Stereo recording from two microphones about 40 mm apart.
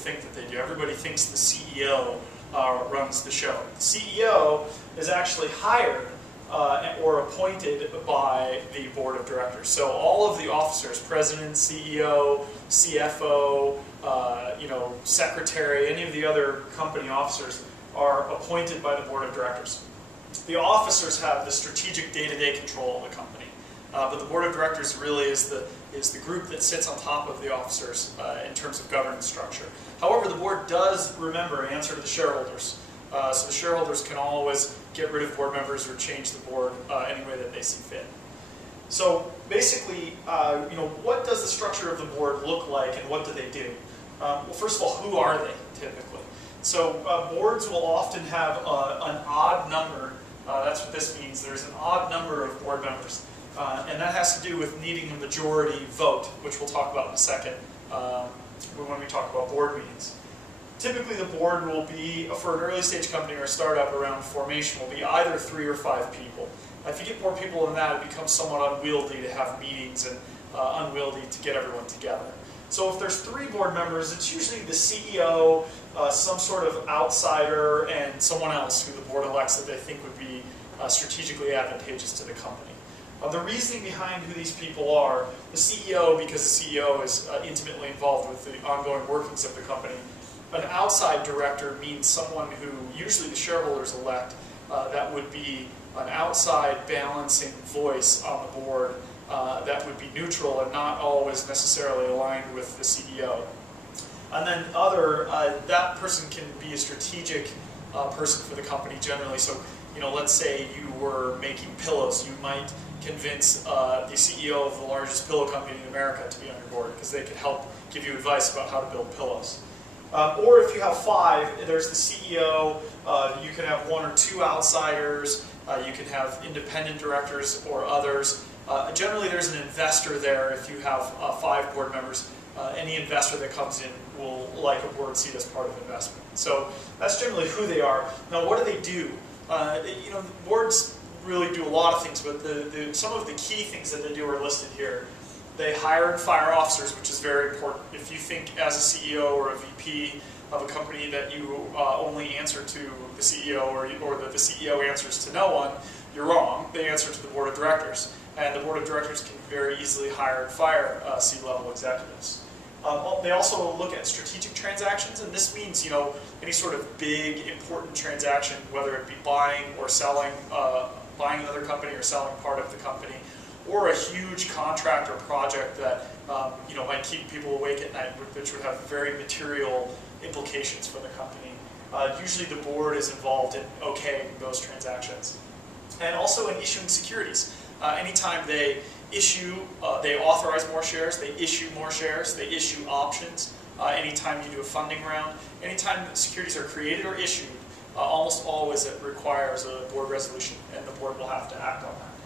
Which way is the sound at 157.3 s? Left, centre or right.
Centre.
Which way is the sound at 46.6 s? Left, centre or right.
Centre.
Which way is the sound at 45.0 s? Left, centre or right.
Centre.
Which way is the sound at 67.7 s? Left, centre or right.
Centre.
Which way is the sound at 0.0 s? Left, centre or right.
Centre.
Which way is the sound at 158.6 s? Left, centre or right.
Centre.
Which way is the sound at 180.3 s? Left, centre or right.
Centre.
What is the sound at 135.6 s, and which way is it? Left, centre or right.
A man's voice, centre.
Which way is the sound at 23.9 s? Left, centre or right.
Centre.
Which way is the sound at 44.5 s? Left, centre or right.
Centre.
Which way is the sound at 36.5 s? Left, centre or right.
Centre.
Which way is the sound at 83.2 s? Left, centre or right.
Centre.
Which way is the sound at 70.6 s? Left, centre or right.
Centre.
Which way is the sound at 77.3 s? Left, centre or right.
Right.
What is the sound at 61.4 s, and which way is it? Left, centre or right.
A man's voice, centre.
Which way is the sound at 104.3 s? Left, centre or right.
Centre.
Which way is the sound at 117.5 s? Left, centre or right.
Centre.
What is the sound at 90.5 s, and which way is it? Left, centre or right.
A man's voice, centre.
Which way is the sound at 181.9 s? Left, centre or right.
Centre.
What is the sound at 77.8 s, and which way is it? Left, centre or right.
Speech, centre.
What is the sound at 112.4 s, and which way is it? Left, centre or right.
Speech, centre.